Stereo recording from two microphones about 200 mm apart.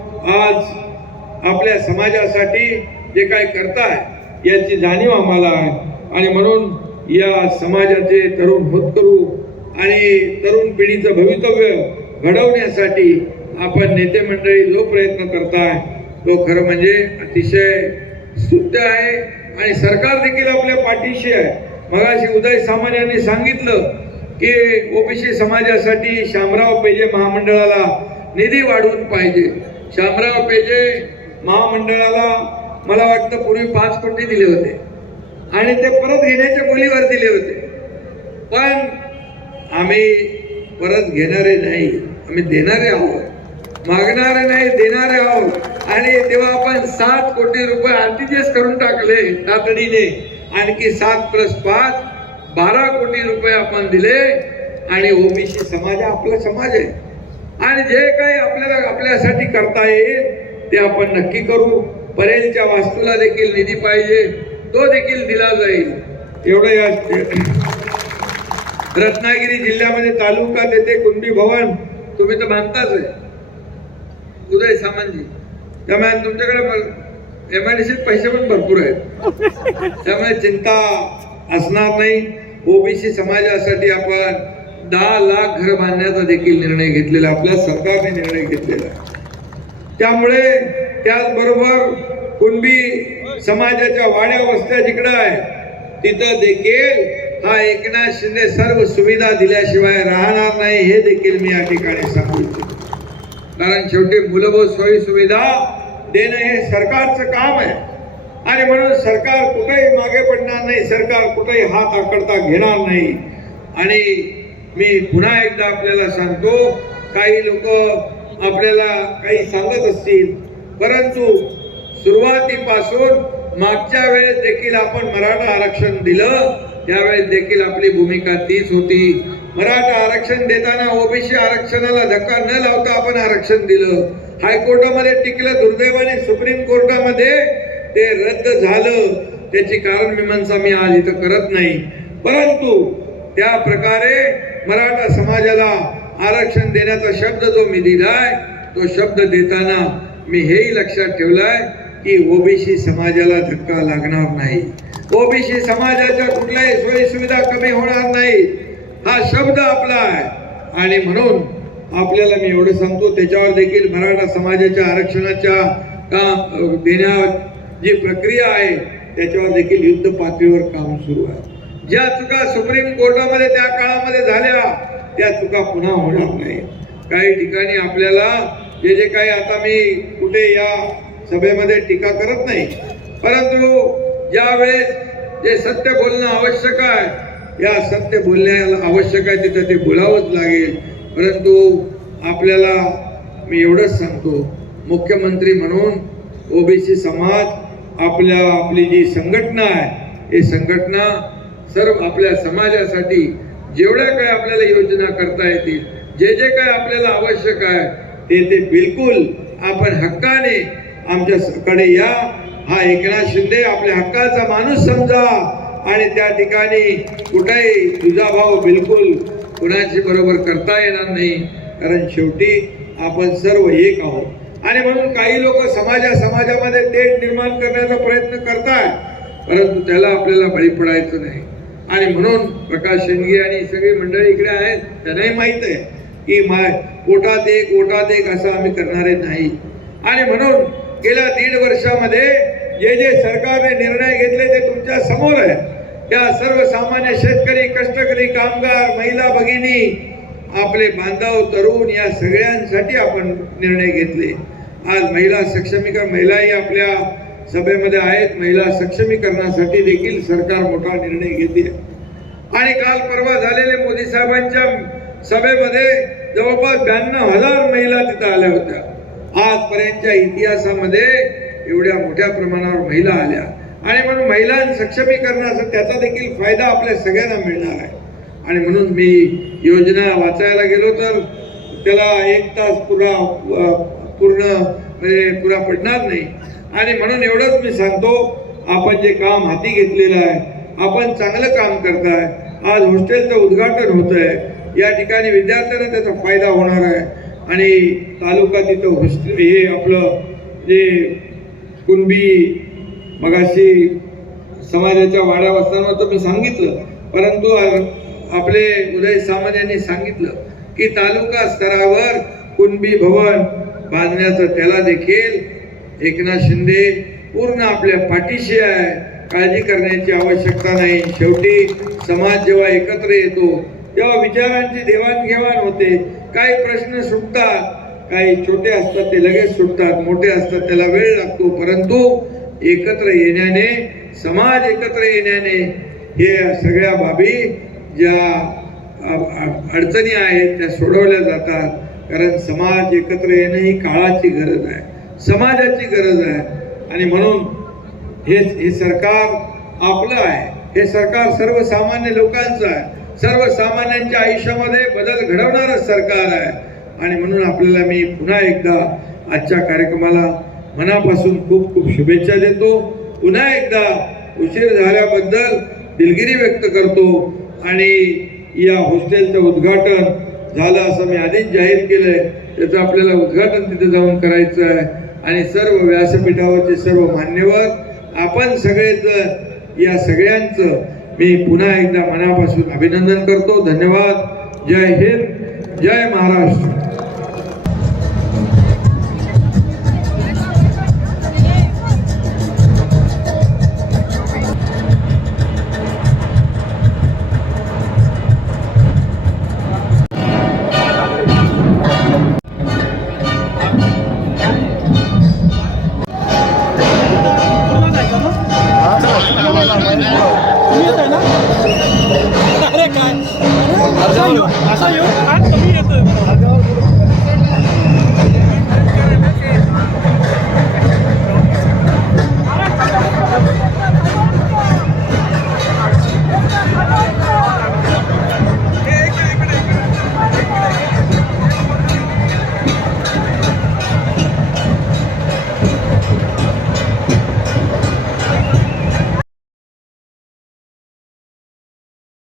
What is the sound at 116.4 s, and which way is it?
A man's voice, 40° right (ahead or behind).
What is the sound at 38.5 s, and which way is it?
A man's voice, 50° right (ahead or behind).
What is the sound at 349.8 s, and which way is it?
A man's voice, 50° right (ahead or behind).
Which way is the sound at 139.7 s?
50° right (ahead or behind).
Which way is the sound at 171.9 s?
45° right (ahead or behind).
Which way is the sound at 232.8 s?
45° right (ahead or behind).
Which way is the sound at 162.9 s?
50° right (ahead or behind).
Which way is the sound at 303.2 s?
50° right (ahead or behind).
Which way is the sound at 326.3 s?
50° right (ahead or behind).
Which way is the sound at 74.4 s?
50° right (ahead or behind).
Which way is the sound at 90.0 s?
50° right (ahead or behind).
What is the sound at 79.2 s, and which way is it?
Speech, 5° right (ahead or behind).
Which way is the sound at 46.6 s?
50° right (ahead or behind).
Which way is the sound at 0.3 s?
55° right (ahead or behind).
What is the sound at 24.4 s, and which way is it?
A man's voice, 50° right (ahead or behind).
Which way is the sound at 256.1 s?
50° right (ahead or behind).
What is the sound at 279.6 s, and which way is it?
A man's voice, 45° right (ahead or behind).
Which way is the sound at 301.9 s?
50° right (ahead or behind).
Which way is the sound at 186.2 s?
45° right (ahead or behind).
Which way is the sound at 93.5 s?
50° right (ahead or behind).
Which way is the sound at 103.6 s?
50° right (ahead or behind).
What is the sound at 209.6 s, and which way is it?
A man's voice, 45° right (ahead or behind).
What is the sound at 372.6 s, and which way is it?
A man's voice, 45° right (ahead or behind).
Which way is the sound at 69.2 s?
50° right (ahead or behind).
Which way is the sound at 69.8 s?
50° right (ahead or behind).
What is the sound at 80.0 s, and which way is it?
A man's voice, 50° right (ahead or behind).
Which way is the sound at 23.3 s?
50° right (ahead or behind).